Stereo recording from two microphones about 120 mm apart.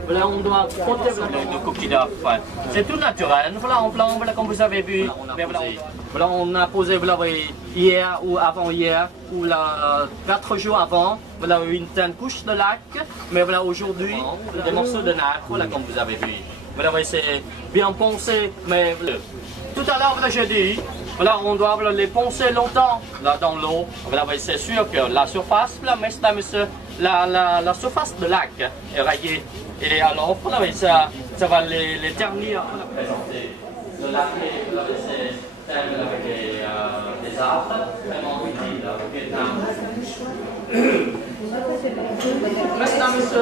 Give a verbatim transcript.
Là, on doit compter nos coquilles d'affaires. C'est tout naturel. Voilà, on plante, voilà, comme vous avez vu. Voilà, on a posé voilà, hier ou avant-hier, ou là, quatre jours avant, voilà, une telle couche de lac. Mais voilà, aujourd'hui, des morceaux de nacre, voilà, comme vous avez vu. Voilà, c'est bien poncé, mais tout à l'heure, voilà, j'ai dit, voilà, on doit voilà, les poncer longtemps là, dans l'eau. Voilà, c'est sûr que la surface, là, mais la, la, la surface de lac est rayée. Et alors, voilà, ça, ça va les, les ternir. On a présenté le lac, c'est avec des, euh, des arbres vraiment utiles au Vietnam. Maintenant, monsieur.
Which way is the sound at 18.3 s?
30° right (ahead or behind).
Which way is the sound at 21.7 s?
15° right (ahead or behind).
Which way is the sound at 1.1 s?
10° right (ahead or behind).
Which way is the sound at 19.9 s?
20° right (ahead or behind).